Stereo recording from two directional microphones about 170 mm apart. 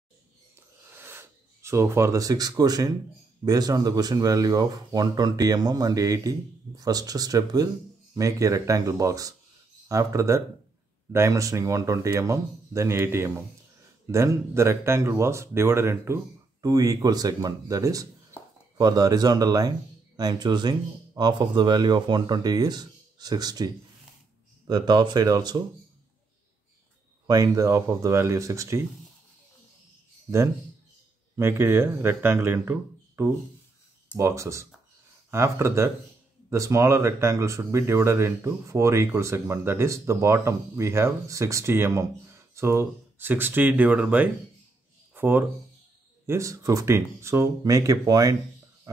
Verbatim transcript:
So for the sixth question, based on the question value of one hundred twenty millimeters and eighty, first step will make a rectangle box. After that, dimensioning one hundred twenty millimeters, then eighty millimeters. Then the rectangle was divided into two equal segments. That is, for the horizontal line, I am choosing half of the value of one hundred twenty is sixty. The top side also find the half of the value sixty. Then make a rectangle into two boxes. After that, the smaller rectangle should be divided into four equal segments. That is, the bottom we have sixty millimeters. So sixty divided by four is fifteen. So make a point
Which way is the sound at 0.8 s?
15° right (ahead or behind).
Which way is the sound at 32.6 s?
15° right (ahead or behind).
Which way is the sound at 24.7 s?
25° right (ahead or behind).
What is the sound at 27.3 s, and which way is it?
Speech, 20° right (ahead or behind).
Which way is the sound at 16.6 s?
20° right (ahead or behind).